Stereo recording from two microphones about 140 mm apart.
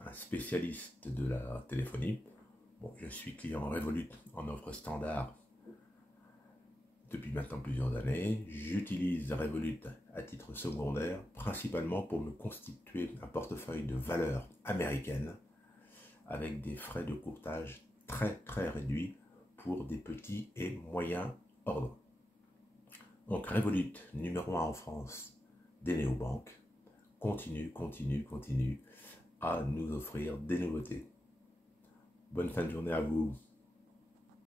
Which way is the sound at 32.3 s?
15° left (ahead or behind).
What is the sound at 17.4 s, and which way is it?
Speech, 15° left (ahead or behind).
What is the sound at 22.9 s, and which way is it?
Speech, 10° left (ahead or behind).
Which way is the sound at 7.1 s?
10° left (ahead or behind).